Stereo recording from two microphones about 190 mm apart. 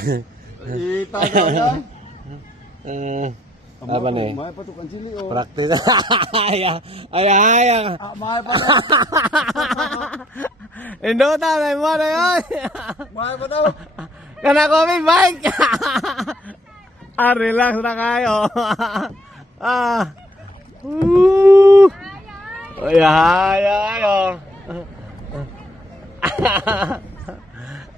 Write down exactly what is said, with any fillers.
Itago yan. Eh, apa nih? May patukan cili oh. Praktis. Ayah, ayah, ayah. Ah, may patukan. Indota may mo na yun. May patukan. Kana ko may bike. Ah, relax na kayo. Ah. Uh. Ayah, ayah, ayah.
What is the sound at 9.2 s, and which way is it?
Snicker, centre (ahead or behind).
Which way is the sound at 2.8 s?
40° right (ahead or behind).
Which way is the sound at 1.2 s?
45° right (ahead or behind).